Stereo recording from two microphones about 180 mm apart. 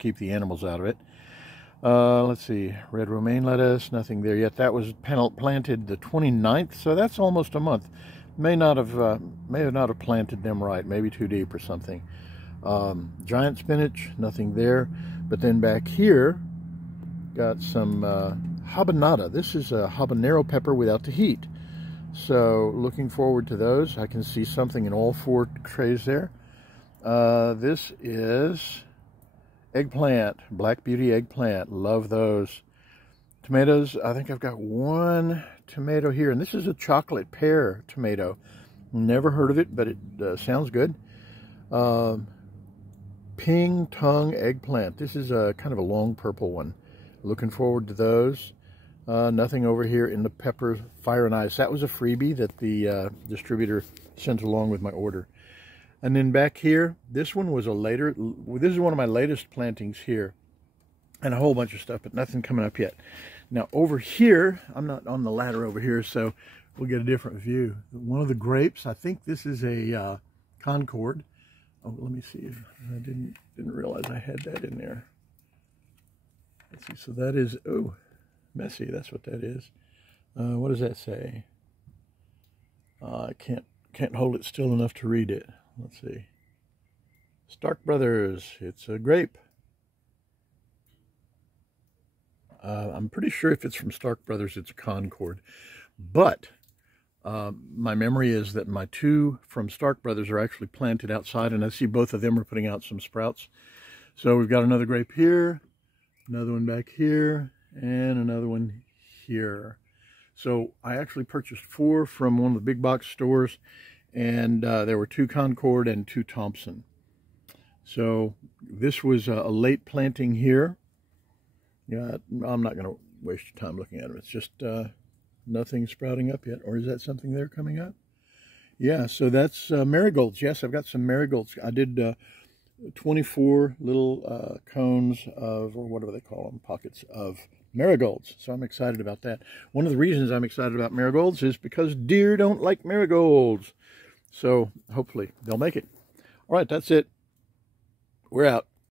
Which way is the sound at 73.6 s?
15° left (ahead or behind).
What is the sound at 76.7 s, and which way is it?
Speech, 15° left (ahead or behind).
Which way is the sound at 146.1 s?
Centre (ahead or behind).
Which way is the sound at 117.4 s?
Centre (ahead or behind).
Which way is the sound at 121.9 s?
5° left (ahead or behind).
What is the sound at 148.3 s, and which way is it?
Speech, 5° right (ahead or behind).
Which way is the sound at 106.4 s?
15° left (ahead or behind).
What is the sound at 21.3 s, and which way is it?
Speech, 20° left (ahead or behind).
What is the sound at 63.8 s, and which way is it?
Speech, 5° right (ahead or behind).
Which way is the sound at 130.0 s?
10° left (ahead or behind).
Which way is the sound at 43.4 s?
15° left (ahead or behind).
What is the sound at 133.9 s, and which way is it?
Speech, 30° left (ahead or behind).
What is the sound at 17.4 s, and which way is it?
Speech, 15° left (ahead or behind).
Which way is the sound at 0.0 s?
Centre (ahead or behind).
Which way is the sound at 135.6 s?
15° left (ahead or behind).